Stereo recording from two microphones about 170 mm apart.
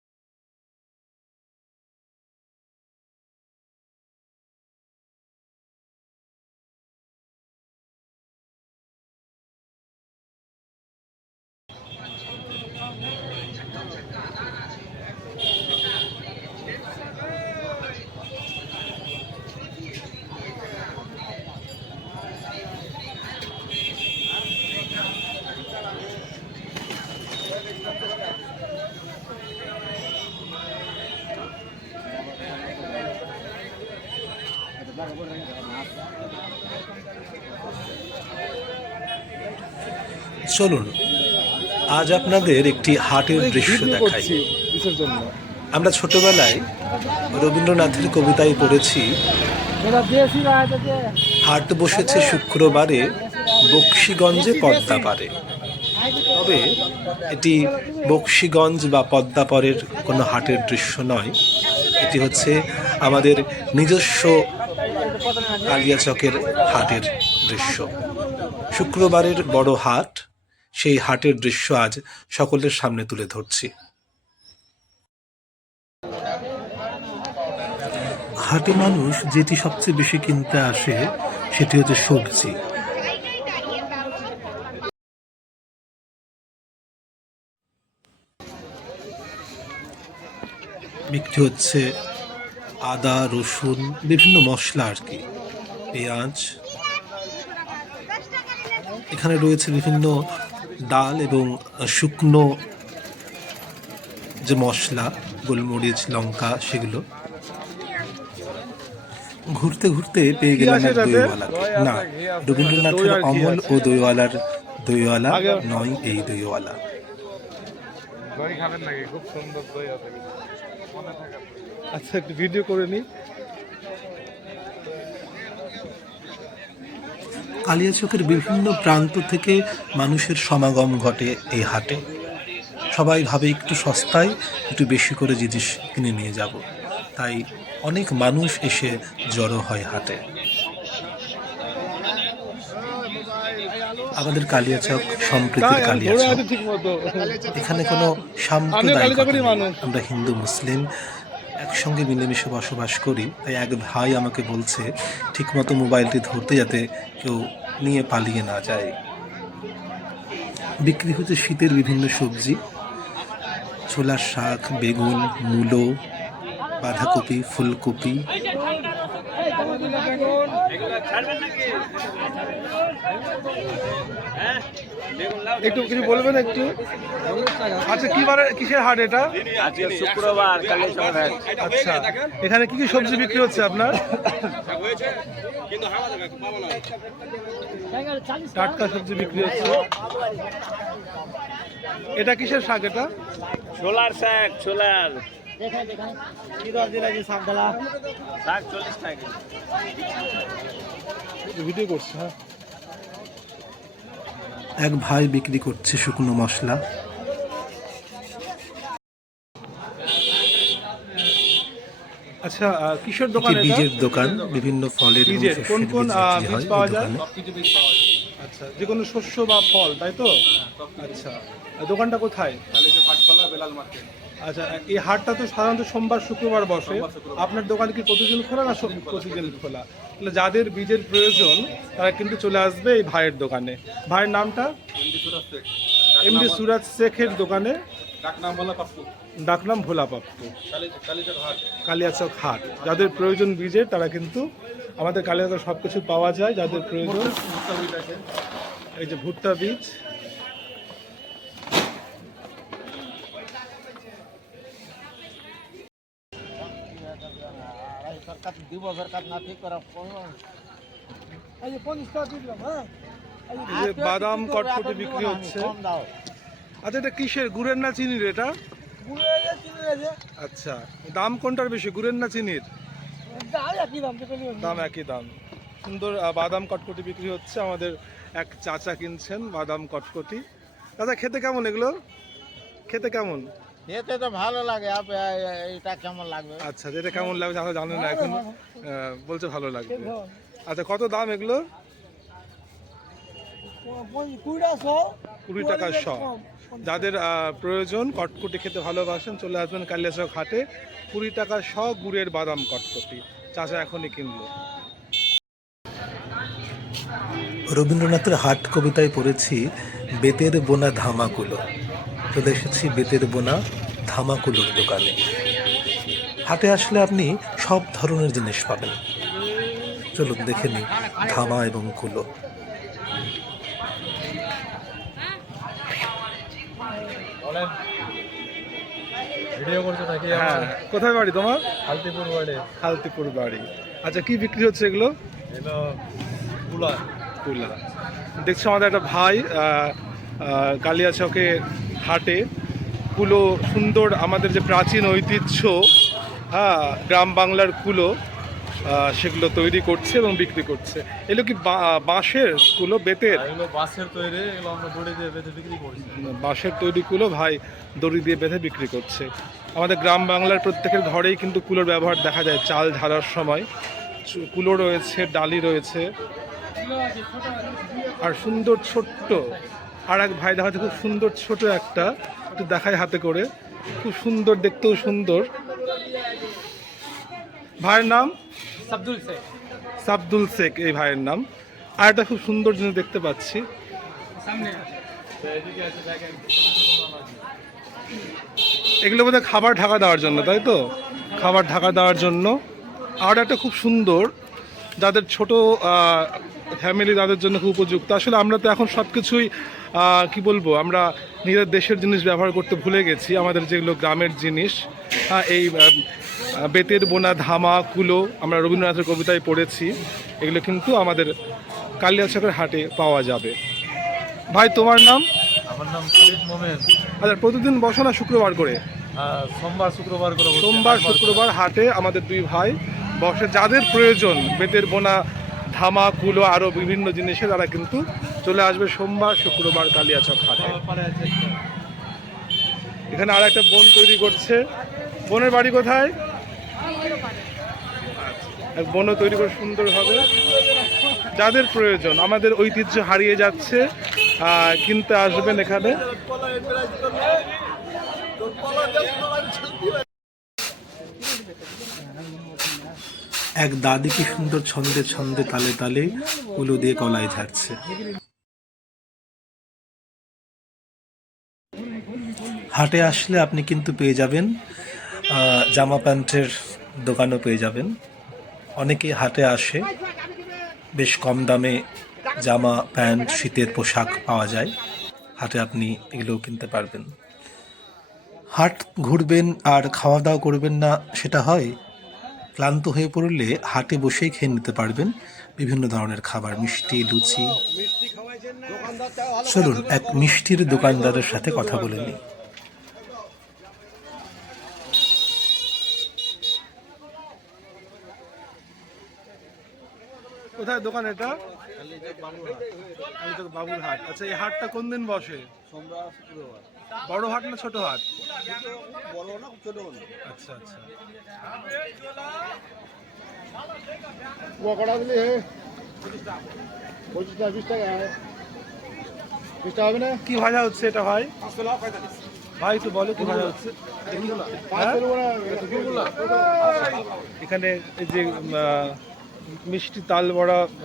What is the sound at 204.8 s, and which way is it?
Speech, 10° left (ahead or behind).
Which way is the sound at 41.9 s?
5° left (ahead or behind).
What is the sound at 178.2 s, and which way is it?
A man's voice, 15° left (ahead or behind).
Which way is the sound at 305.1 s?
90° left.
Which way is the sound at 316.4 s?
10° left (ahead or behind).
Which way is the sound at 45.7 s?
Centre (ahead or behind).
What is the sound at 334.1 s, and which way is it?
Speech, 15° left (ahead or behind).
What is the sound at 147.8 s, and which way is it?
Speech, 20° left (ahead or behind).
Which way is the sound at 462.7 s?
10° left (ahead or behind).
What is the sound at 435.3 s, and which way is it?
Speech, 10° left (ahead or behind).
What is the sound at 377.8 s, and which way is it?
A man's voice, 5° left (ahead or behind).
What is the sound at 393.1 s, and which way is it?
A man's voice, 15° left (ahead or behind).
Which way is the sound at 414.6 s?
20° left (ahead or behind).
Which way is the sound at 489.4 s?
20° left (ahead or behind).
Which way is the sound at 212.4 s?
5° left (ahead or behind).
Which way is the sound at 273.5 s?
5° left (ahead or behind).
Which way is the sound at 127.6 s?
10° left (ahead or behind).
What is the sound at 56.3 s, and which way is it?
A man's voice, 10° left (ahead or behind).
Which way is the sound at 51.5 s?
Centre (ahead or behind).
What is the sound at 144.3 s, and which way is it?
A man's voice, 10° left (ahead or behind).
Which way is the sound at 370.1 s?
10° left (ahead or behind).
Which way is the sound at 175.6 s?
20° left (ahead or behind).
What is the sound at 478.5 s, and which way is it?
Speech, 5° left (ahead or behind).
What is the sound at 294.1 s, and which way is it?
Speech, 50° left (ahead or behind).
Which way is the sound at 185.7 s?
90° left.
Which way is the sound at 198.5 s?
Centre (ahead or behind).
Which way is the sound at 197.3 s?
40° right (ahead or behind).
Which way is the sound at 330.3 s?
10° left (ahead or behind).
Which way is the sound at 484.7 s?
Centre (ahead or behind).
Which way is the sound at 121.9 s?
25° left (ahead or behind).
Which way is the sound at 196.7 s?
25° right (ahead or behind).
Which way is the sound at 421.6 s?
15° left (ahead or behind).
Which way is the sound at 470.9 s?
10° left (ahead or behind).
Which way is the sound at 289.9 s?
15° left (ahead or behind).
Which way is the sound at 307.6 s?
15° left (ahead or behind).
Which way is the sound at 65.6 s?
Centre (ahead or behind).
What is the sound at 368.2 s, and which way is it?
Speech, 10° left (ahead or behind).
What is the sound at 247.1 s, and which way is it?
Speech, 15° right (ahead or behind).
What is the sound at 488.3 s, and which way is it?
Speech, 50° left (ahead or behind).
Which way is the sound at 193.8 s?
45° left (ahead or behind).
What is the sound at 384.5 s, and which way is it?
Speech, 90° left.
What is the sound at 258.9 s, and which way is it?
Speech, 25° right (ahead or behind).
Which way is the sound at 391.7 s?
30° left (ahead or behind).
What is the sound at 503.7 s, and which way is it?
Speech, 5° left (ahead or behind).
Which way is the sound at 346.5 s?
5° left (ahead or behind).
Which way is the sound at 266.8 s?
10° left (ahead or behind).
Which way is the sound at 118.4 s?
75° left (ahead or behind).